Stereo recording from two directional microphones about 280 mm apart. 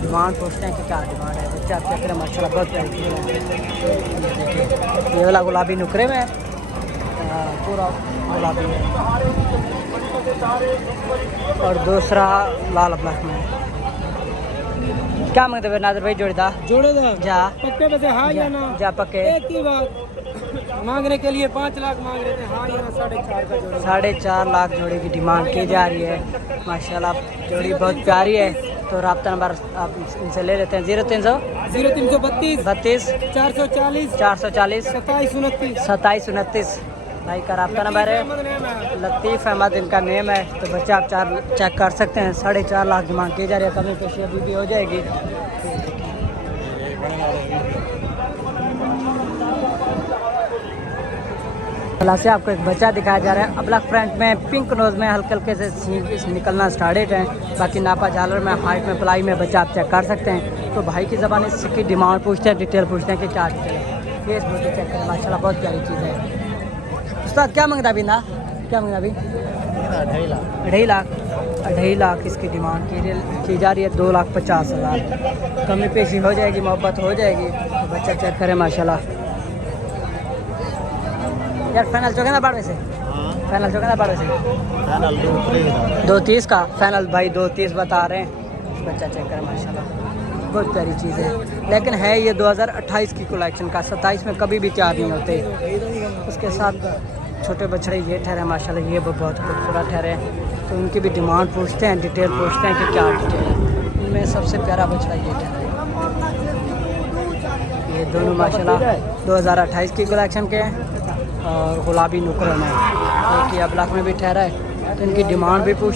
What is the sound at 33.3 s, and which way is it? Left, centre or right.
Speech, centre.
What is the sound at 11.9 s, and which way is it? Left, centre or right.
A man's voice, centre.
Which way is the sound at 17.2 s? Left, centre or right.
Centre.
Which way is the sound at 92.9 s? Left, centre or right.
Centre.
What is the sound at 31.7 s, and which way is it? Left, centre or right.
Speech, centre.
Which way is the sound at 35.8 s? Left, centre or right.
Centre.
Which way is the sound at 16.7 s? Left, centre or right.
Left.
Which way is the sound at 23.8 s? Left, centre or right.
Centre.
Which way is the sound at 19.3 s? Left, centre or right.
Centre.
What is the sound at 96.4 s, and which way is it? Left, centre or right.
Speech, centre.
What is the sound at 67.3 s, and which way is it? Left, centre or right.
Speech, centre.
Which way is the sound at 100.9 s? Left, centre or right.
Centre.